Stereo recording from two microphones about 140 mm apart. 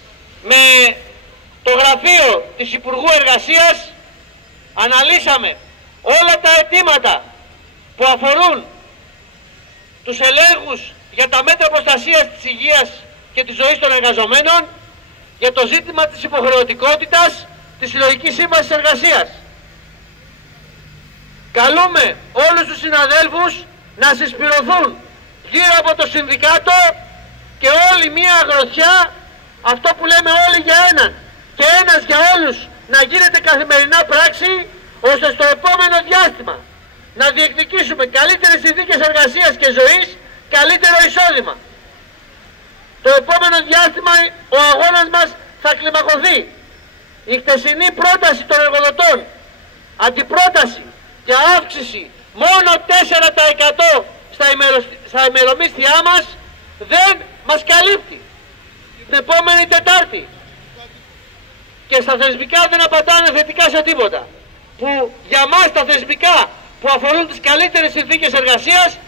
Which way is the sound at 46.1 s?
40° right (ahead or behind).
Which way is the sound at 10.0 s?
45° right (ahead or behind).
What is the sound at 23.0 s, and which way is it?
A man's voice, 40° right (ahead or behind).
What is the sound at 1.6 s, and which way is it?
A man's voice, 45° right (ahead or behind).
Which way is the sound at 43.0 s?
35° right (ahead or behind).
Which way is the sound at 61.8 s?
40° right (ahead or behind).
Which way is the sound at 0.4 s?
45° right (ahead or behind).